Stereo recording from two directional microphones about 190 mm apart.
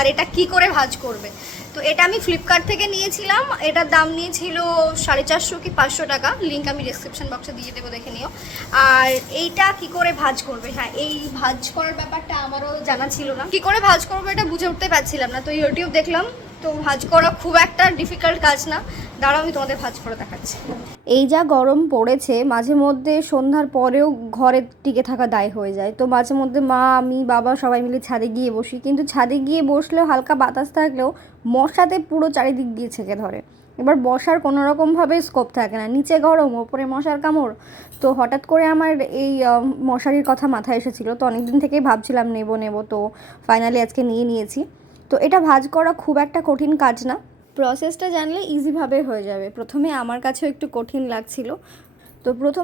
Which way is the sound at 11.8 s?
25° left (ahead or behind).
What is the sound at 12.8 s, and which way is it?
A woman's voice, 10° left (ahead or behind).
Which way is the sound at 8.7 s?
Centre (ahead or behind).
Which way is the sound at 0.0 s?
Centre (ahead or behind).